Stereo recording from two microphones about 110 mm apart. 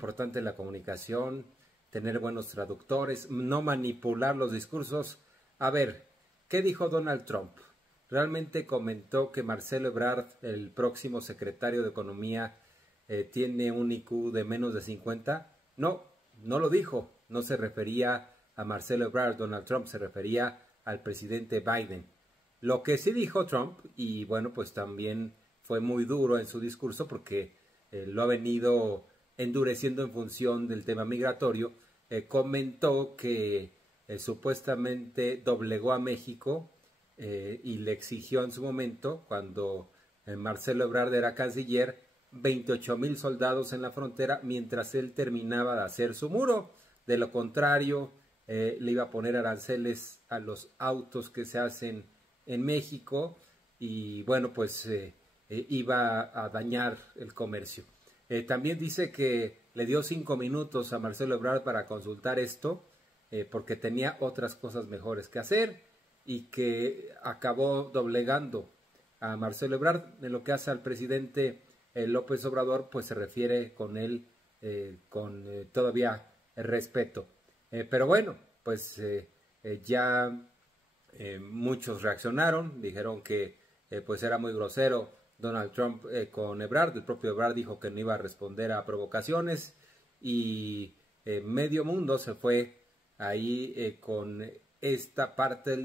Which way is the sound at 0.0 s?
25° right (ahead or behind).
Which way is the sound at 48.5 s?
25° right (ahead or behind).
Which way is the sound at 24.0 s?
20° right (ahead or behind).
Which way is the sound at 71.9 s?
20° right (ahead or behind).